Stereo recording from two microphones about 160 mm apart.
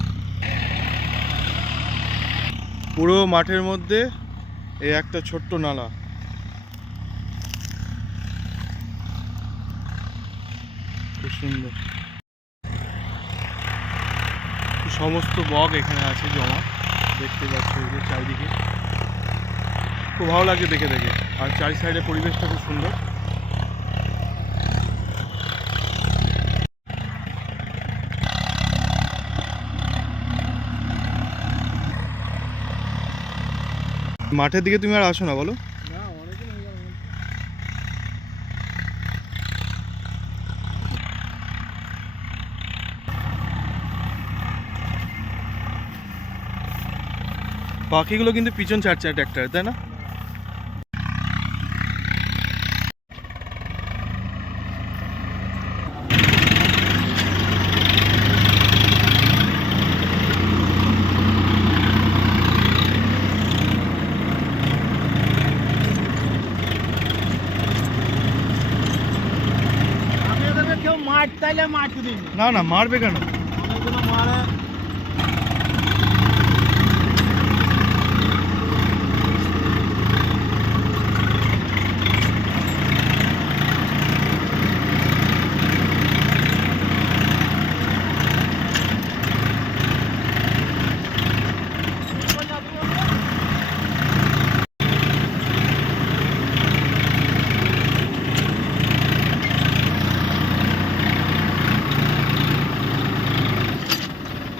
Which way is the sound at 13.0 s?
35° left (ahead or behind).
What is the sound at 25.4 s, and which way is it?
Roar, 30° left (ahead or behind).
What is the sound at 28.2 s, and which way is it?
Roar, 5° right (ahead or behind).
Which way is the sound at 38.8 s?
30° left (ahead or behind).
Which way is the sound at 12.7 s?
60° left (ahead or behind).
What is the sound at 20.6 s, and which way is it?
Speech, 80° right.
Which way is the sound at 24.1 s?
55° left (ahead or behind).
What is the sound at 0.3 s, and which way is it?
Vehicle, 85° right.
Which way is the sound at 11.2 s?
35° right (ahead or behind).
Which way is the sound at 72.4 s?
10° right (ahead or behind).